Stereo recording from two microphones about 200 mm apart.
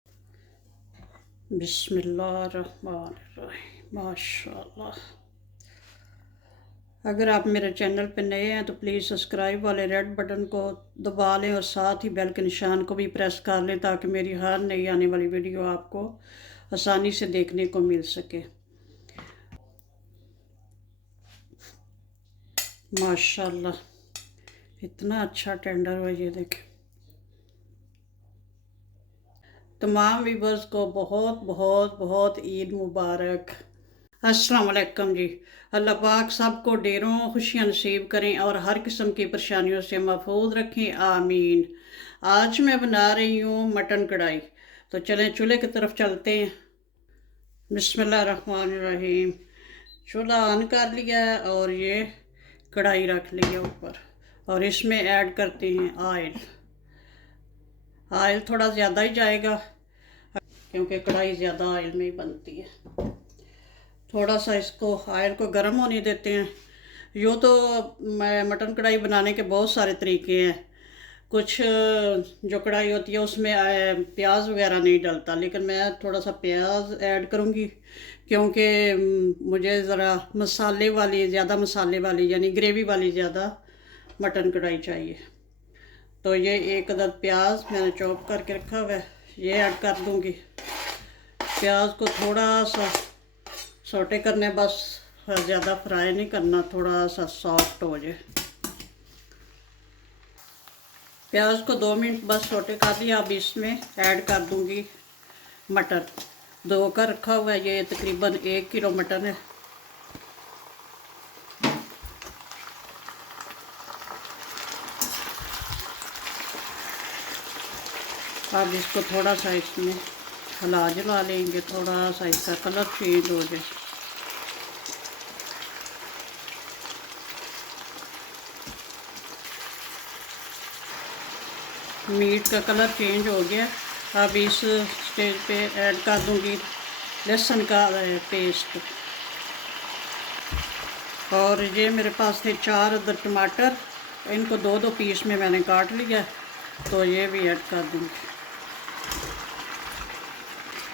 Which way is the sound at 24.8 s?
60° left (ahead or behind).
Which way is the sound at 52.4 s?
65° left (ahead or behind).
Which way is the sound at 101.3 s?
60° left (ahead or behind).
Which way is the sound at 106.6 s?
60° left (ahead or behind).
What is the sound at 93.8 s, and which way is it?
Speech, 60° left (ahead or behind).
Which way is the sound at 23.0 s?
60° left (ahead or behind).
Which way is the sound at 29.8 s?
55° left (ahead or behind).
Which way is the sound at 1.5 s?
60° left (ahead or behind).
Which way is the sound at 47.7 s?
60° left (ahead or behind).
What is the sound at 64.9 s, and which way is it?
Speech, 60° left (ahead or behind).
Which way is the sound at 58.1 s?
60° left (ahead or behind).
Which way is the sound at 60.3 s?
55° left (ahead or behind).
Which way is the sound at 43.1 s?
60° left (ahead or behind).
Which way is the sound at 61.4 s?
55° left (ahead or behind).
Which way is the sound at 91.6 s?
55° left (ahead or behind).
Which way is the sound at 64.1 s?
60° left (ahead or behind).